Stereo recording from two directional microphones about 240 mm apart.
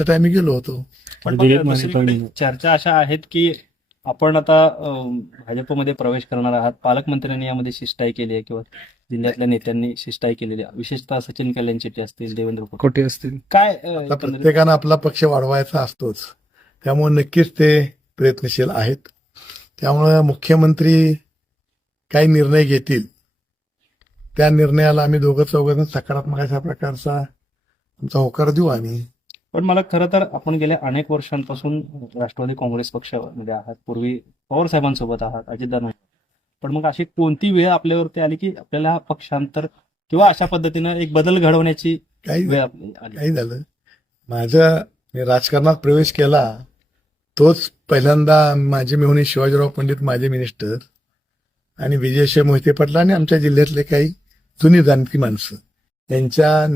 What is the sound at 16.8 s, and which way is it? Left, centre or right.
Speech, centre.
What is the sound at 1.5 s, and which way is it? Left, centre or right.
Speech, right.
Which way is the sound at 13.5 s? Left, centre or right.
Left.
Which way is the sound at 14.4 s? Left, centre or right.
Centre.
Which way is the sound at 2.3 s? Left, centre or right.
Left.